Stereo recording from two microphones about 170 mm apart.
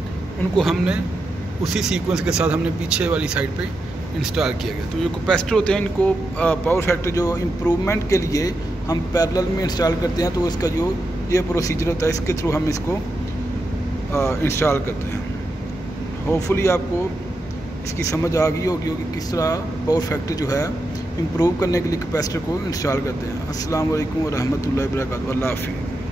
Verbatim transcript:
उनको हमने उसी सीक्वेंस के साथ हमने पीछे वाली साइड पे इंस्टॉल किया गया। तो जो कैपेसिटर होते हैं इनको पावर फैक्टर जो इम्प्रूवमेंट के लिए हम पैरेलल में इंस्टॉल करते हैं, तो इसका जो ये प्रोसीजर होता है इसके थ्रू हम इसको इंस्टॉल करते हैं। होपफुली आपको इसकी समझ आ गई होगी कि किस तरह पावर फैक्टर जो है इम्प्रूव करने के लिए कैपेसिटर को इंस्टॉल करते हैं। अस्सलाम वालेकुम व रहमतुल्लाहि व बरकातहू। अल्लाह हाफ़िज़।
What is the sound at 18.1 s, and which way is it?
A man's voice, 20° left (ahead or behind).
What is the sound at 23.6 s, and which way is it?
A man's voice, 20° left (ahead or behind).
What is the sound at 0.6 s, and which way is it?
A man's voice, centre (ahead or behind).